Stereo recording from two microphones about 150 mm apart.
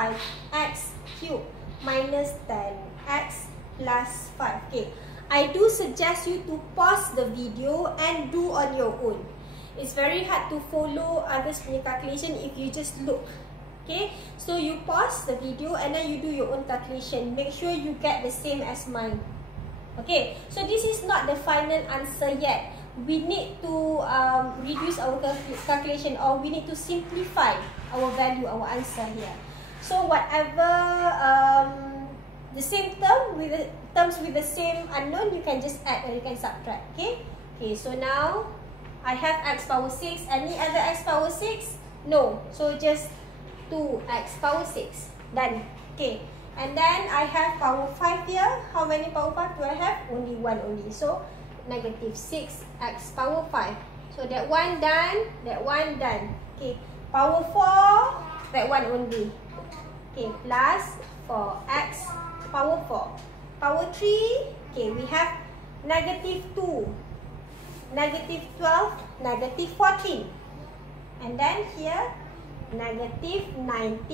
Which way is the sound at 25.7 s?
30° left (ahead or behind).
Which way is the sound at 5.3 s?
25° left (ahead or behind).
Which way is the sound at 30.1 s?
25° left (ahead or behind).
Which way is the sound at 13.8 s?
30° left (ahead or behind).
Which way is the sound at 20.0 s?
35° left (ahead or behind).